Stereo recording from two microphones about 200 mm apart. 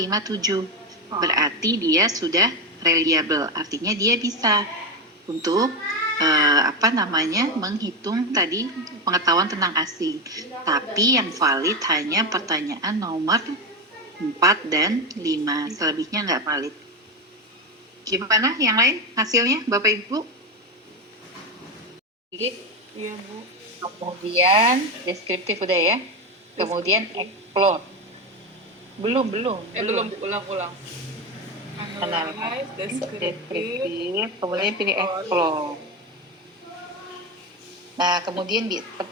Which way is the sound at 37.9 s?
20° right (ahead or behind).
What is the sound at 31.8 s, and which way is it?
A woman's voice, 20° right (ahead or behind).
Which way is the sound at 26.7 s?
15° right (ahead or behind).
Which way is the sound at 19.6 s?
15° right (ahead or behind).